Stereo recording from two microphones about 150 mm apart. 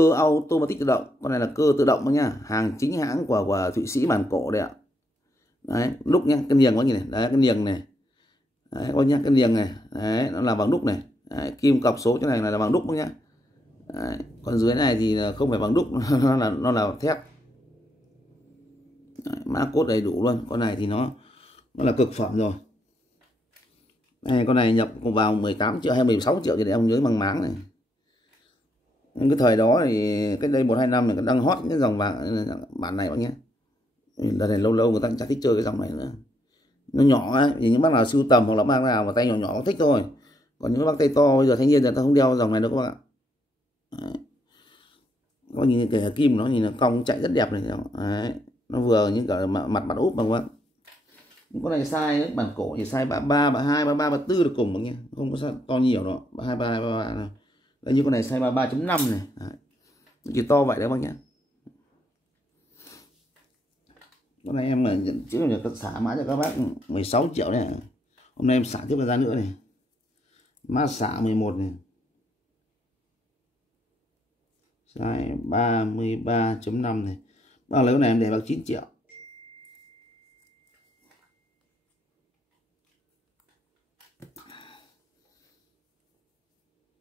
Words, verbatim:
automatic tự động, con này là cơ tự động nhá, hàng chính hãng của của Thụy Sĩ bản cổ đấy ạ. Đấy, nút nhá, cái niềng có gì này, đấy cái niềng này, đấy coi nhá, cái niềng này, đấy nó làm bằng nút này, đấy, kim cọc số chỗ này là bằng nút nhá. Đấy, còn dưới này thì không phải bằng đúc, nó là nó là thép. Đấy, mã code đầy đủ luôn. Con này thì nó nó là cực phẩm rồi. Đây, con này nhập vào mười tám triệu hay mười sáu triệu thì để ông nhớ bằng máng này. Nhưng cái thời đó thì cách đây một hai năm mình đang hot cái dòng vàng bản này bạn nhé. Lần này lâu lâu người ta chả thích chơi cái dòng này nữa. Nó nhỏ ấy, vì những bác nào sưu tầm hoặc là bác nào mà tay nhỏ nhỏ thích thôi. Còn những bác tay to bây giờ thanh niên người ta không đeo dòng này đâu các bạn ạ. Đấy. Có nhìn cái kim nó nhìn nó cong chạy rất đẹp này. Đấy. Nó vừa những cả mặt mặt úp bằng vậy. Con này size bản cổ thì size ba mươi ba, ba mươi hai, ba mươi ba, ba mươi tư được cùng bằng nhé. Không có size to nhiều đâu. ba mươi hai, ba mươi hai, ba mươi ba. Đây như con này size ba mươi ba chấm năm này. Đấy. Chỉ to vậy đấy bác nhé. Con này em là chữ là xả mã cho các bác mười sáu triệu này. Hôm nay em xả tiếp ra nữa này. Mã xả mười một này. Size ba mươi ba chấm năm này. Bác lấy con này em để bác chín triệu.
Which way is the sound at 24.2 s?
35° left (ahead or behind).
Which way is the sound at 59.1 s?
25° left (ahead or behind).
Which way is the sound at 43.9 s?
30° left (ahead or behind).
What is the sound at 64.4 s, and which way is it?
Speech, 40° left (ahead or behind).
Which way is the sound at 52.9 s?
20° left (ahead or behind).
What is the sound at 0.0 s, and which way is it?
Speech, 20° left (ahead or behind).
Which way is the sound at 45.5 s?
35° left (ahead or behind).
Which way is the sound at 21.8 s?
45° left (ahead or behind).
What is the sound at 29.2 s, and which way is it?
Speech, 30° left (ahead or behind).